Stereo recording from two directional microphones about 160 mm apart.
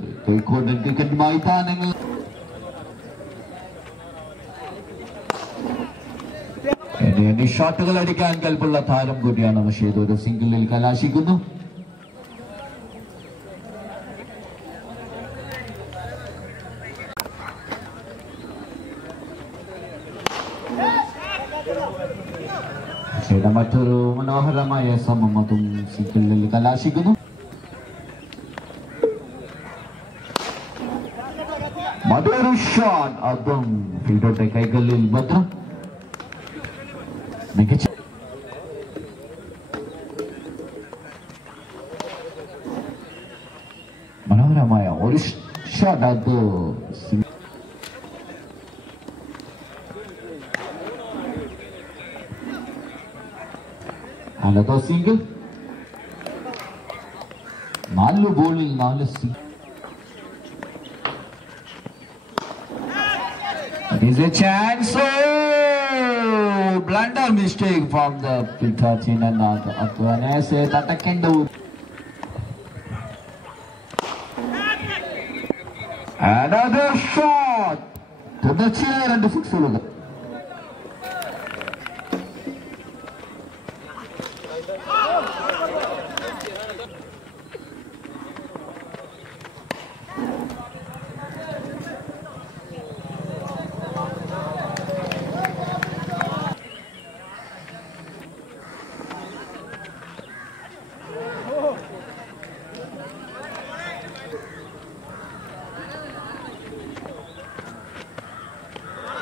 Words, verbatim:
Kay ko nagkikadmaita ng ini ഷോട്ടുകൾ അടിക്കാൻ കൽപ്പുള്ള താരം കൂടിയാണ്. പക്ഷേ ഇതൊരു സിംഗിളിൽ കലാശിക്കുന്നു. പക്ഷേ മറ്റൊരു മനോഹരമായ സമമതും സിംഗിളിൽ കലാശിക്കുന്നു. മറ്റൊരു ഷോട്ട് അതും ഫീൽഡോട്ടെ കൈകളിൽ ഭദ്രം. മികച്ച മനോഹരമായ ഒരു ഷോട്ട് അത് അല്ലതോ സിംഗിൾ. നാല് ബോളിൽ നാല് single. It is a chance. Oh, blunder mistake from the Pitachin and Atwane se tatakendo. Another shot to the chair and the foot follow.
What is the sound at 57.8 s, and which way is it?
Speech, 25° right (ahead or behind).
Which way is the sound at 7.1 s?
20° right (ahead or behind).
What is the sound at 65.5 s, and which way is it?
Siren, 10° right (ahead or behind).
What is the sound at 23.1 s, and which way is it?
A man's voice, 20° right (ahead or behind).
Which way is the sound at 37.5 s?
25° right (ahead or behind).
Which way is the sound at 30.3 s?
Centre (ahead or behind).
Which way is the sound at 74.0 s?
5° left (ahead or behind).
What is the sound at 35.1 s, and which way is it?
A man's voice, 25° right (ahead or behind).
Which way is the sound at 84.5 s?
20° left (ahead or behind).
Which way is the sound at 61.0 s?
25° right (ahead or behind).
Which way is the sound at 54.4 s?
25° right (ahead or behind).